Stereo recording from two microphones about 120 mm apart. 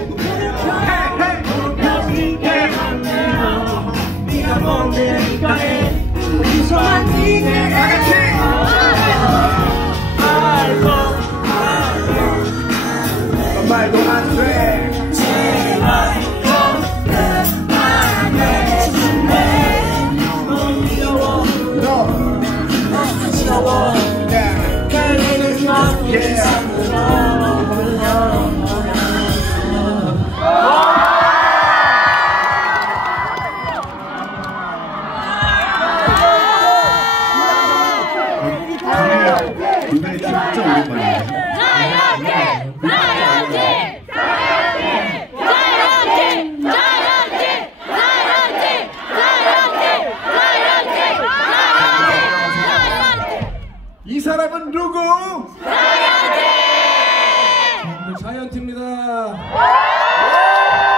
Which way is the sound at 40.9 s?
5° left (ahead or behind).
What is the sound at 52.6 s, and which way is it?
Crowd, 70° left (ahead or behind).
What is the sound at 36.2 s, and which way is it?
Crowd, 80° left.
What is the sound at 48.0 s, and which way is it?
Crowd, 75° left (ahead or behind).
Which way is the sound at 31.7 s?
10° right (ahead or behind).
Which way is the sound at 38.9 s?
Centre (ahead or behind).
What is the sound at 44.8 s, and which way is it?
Crowd, 5° right (ahead or behind).